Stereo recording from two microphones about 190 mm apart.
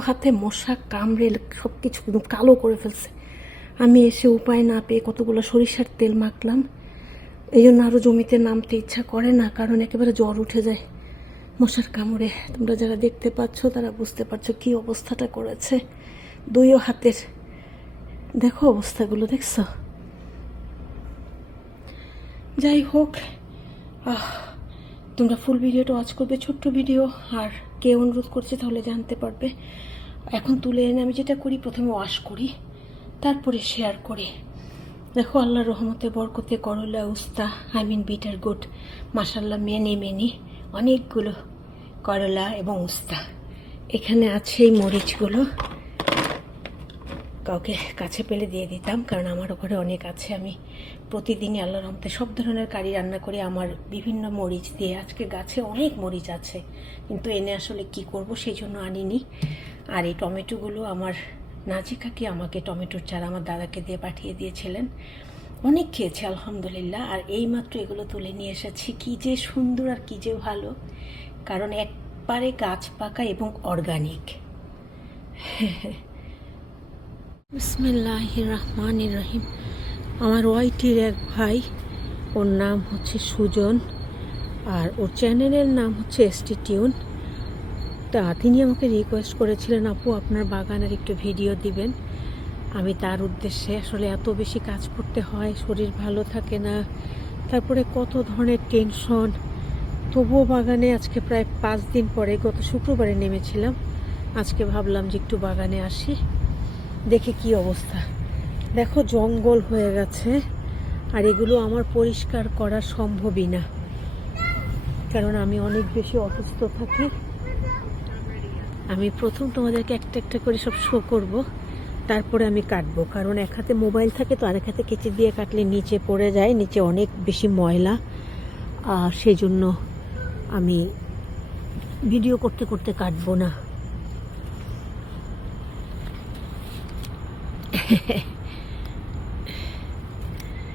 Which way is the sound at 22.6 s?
Centre (ahead or behind).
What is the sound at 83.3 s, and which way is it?
Speech, 5° right (ahead or behind).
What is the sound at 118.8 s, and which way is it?
Speech, centre (ahead or behind).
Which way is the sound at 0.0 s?
5° right (ahead or behind).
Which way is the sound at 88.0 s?
Centre (ahead or behind).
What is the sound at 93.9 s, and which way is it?
Speech, centre (ahead or behind).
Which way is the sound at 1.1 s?
10° right (ahead or behind).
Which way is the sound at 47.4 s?
5° right (ahead or behind).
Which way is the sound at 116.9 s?
50° right (ahead or behind).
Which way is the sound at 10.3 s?
10° right (ahead or behind).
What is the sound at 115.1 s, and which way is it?
Speech, 5° left (ahead or behind).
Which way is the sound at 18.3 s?
5° right (ahead or behind).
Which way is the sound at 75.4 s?
Centre (ahead or behind).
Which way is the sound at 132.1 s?
5° left (ahead or behind).